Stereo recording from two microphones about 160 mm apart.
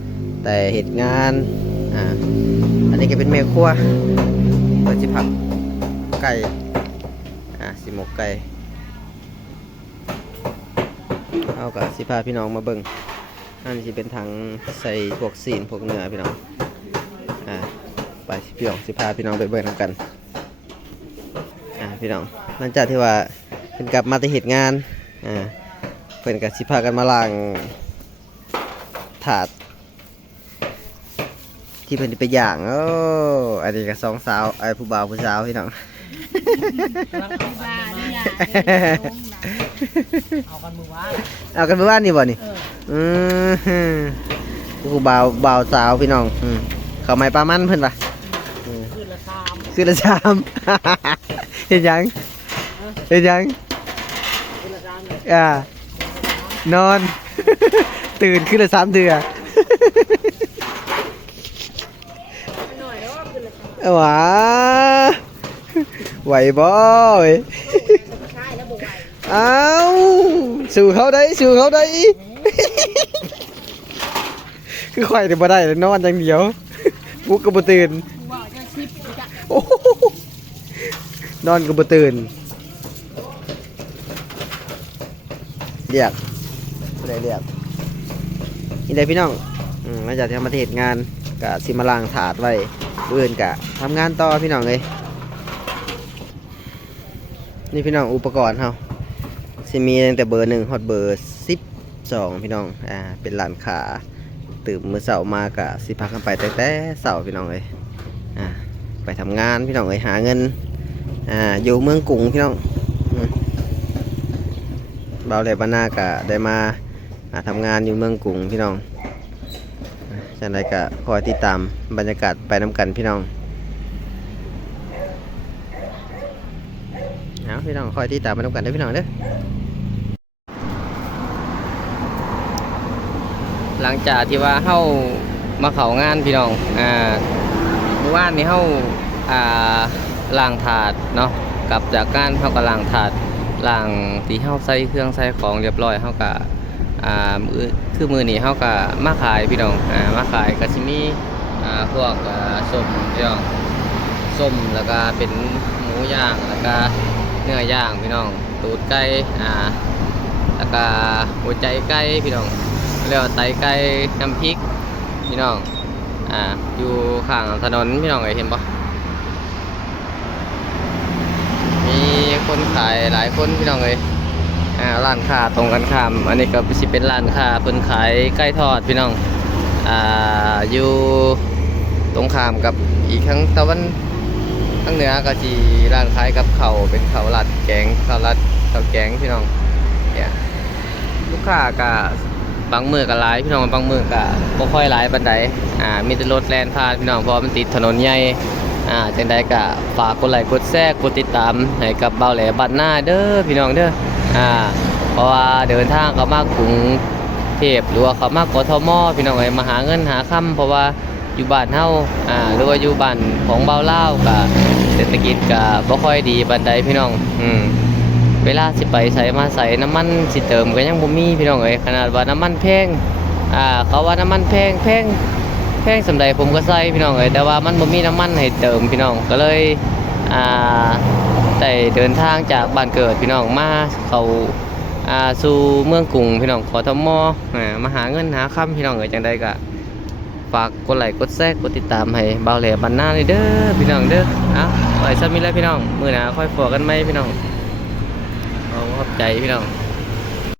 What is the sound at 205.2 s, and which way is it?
Speech, centre (ahead or behind).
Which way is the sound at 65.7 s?
5° left (ahead or behind).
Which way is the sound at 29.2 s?
15° left (ahead or behind).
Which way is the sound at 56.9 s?
Centre (ahead or behind).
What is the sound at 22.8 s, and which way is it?
Speech, 15° left (ahead or behind).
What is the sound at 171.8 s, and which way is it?
Speech, centre (ahead or behind).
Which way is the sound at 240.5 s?
10° left (ahead or behind).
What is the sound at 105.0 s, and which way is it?
Speech, centre (ahead or behind).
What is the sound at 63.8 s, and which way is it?
Speech, 15° left (ahead or behind).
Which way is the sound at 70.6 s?
20° left (ahead or behind).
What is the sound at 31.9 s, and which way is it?
Speech, 20° left (ahead or behind).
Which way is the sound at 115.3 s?
15° left (ahead or behind).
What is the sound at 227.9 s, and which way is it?
Speech, centre (ahead or behind).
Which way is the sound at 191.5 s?
10° left (ahead or behind).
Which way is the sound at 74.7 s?
5° left (ahead or behind).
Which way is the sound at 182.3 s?
15° left (ahead or behind).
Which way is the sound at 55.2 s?
10° left (ahead or behind).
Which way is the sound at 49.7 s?
20° left (ahead or behind).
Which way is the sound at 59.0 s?
Centre (ahead or behind).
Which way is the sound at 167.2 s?
Centre (ahead or behind).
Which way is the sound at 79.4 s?
20° left (ahead or behind).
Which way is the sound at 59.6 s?
10° left (ahead or behind).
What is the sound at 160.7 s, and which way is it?
Speech, 5° left (ahead or behind).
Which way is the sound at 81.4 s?
Centre (ahead or behind).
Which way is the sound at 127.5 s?
5° right (ahead or behind).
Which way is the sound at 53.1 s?
15° left (ahead or behind).